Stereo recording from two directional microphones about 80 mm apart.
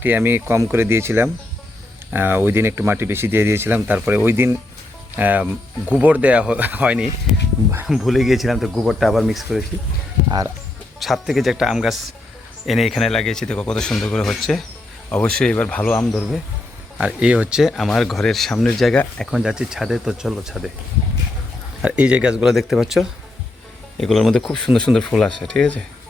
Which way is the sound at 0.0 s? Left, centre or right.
Right.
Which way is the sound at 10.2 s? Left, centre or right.
Right.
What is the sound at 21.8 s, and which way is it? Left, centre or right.
Speech, centre.